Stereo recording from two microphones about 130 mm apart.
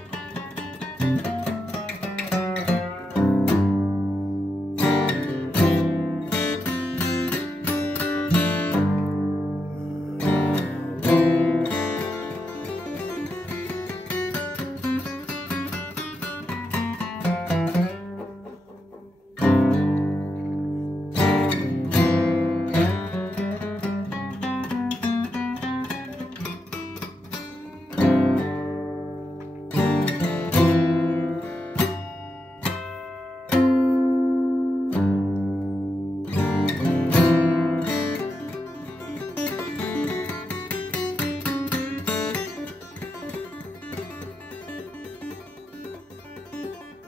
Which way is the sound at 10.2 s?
10° left (ahead or behind).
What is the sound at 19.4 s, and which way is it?
Music, 5° left (ahead or behind).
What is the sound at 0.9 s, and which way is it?
Music, 10° left (ahead or behind).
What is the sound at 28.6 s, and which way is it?
Music, 20° left (ahead or behind).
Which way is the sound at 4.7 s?
10° left (ahead or behind).